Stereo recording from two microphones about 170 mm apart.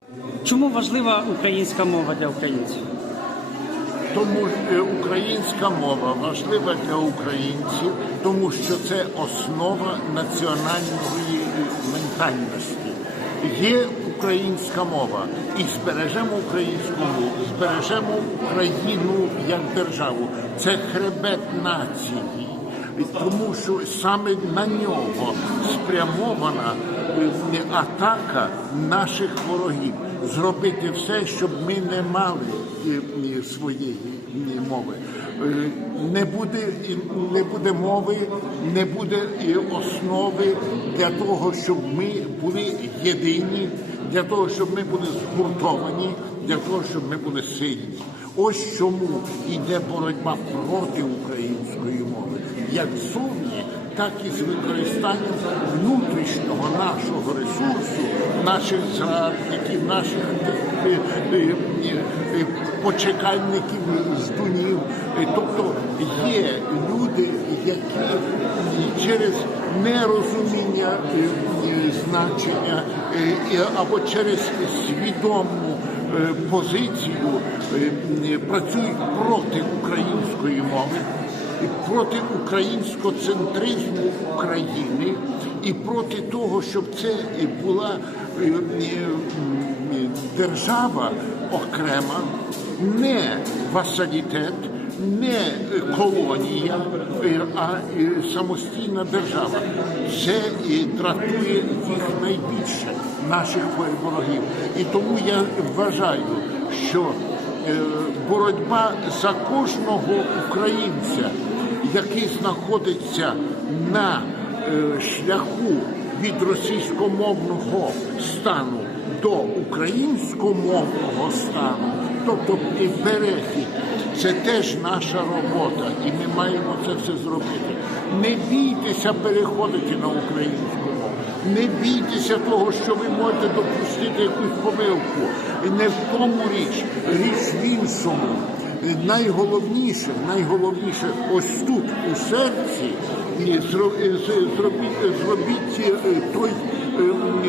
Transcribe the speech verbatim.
Чому важлива українська мова для українців? Тому українська мова важлива для українців, тому що це основа національної ментальності. Є українська мова, і збережемо українську мову, збережемо Україну як державу. Це хребет нації, тому що саме на нього спрямована атака наших ворогів. Зробити все, щоб ми не мали своєї мови. Не буде, не буде мови, не буде основи для того, щоб ми були єдині, для того, щоб ми були згуртовані, для того, щоб ми були сильні. Ось чому йде боротьба проти української мови. Як зовні, так і з використанням внутрішнього нашого ресурсу, наших зрадників, наших почекальників, ждунів. Тобто є люди, які через нерозуміння значення або через свідому позицію працюють проти української мови, проти українськоцентризму України і проти того, щоб це була держава окрема, не васалітет, не колонія, а самостійна держава. Це дратує їх найбільше, наших ворогів. І тому я вважаю, що боротьба за кожного українця, який знаходиться на шляху від російськомовного стану до українськомовного стану, тобто перехід, це теж наша робота, і ми маємо це все зробити. Не бійтеся переходити на українську мову, не бійтеся того, що ви можете допустити якусь помилку. Не в тому річ, річ в іншому. Найголовніше, найголовніше ось тут, у серці, зробіть, зробіть той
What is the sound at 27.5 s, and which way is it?
A man's voice, 10° left (ahead or behind).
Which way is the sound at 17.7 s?
Centre (ahead or behind).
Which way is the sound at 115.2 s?
10° left (ahead or behind).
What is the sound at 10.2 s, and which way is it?
Speech, 10° left (ahead or behind).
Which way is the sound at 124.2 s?
Centre (ahead or behind).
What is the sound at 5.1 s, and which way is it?
Speech, 5° left (ahead or behind).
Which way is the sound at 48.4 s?
15° left (ahead or behind).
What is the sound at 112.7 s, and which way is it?
A man's voice, centre (ahead or behind).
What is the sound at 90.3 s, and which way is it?
A man's voice, 15° left (ahead or behind).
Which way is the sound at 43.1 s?
15° left (ahead or behind).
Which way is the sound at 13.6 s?
10° left (ahead or behind).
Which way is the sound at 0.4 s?
30° left (ahead or behind).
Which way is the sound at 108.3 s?
5° left (ahead or behind).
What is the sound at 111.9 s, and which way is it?
Speech, 10° left (ahead or behind).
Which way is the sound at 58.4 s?
Centre (ahead or behind).